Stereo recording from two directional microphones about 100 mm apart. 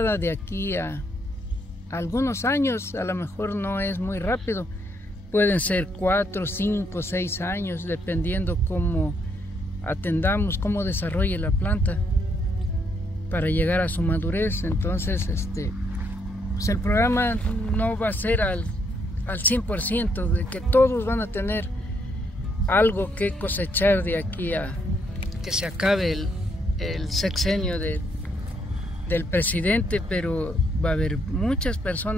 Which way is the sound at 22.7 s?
20° left (ahead or behind).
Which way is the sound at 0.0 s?
25° left (ahead or behind).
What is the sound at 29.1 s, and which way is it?
Speech, 20° left (ahead or behind).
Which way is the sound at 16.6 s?
30° left (ahead or behind).